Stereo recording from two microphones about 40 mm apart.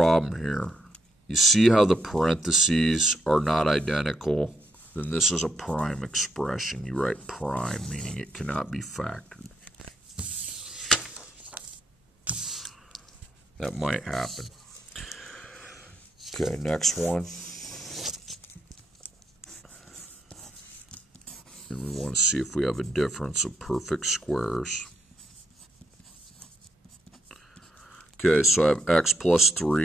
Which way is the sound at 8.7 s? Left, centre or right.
Centre.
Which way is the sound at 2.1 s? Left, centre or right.
Centre.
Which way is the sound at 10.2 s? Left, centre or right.
Right.